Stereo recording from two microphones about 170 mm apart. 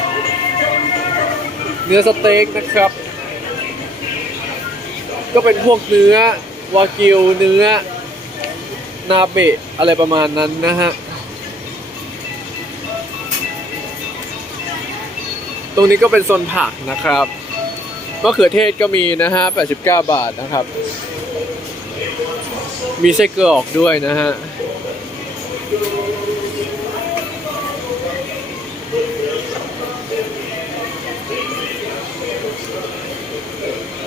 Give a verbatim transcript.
เนื้อสเต็กนะครับก็เป็นพวกเนื้อวากิวเนื้อนาเบะอะไรประมาณนั้นนะฮะตรงนี้ก็เป็นโซนผักนะครับมะเขือเทศก็มีนะฮะแปดสิบเก้าบาทนะครับมีไส้กรอกด้วยนะฮะ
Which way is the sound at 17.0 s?
5° left (ahead or behind).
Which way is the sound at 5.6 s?
20° right (ahead or behind).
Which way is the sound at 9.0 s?
25° right (ahead or behind).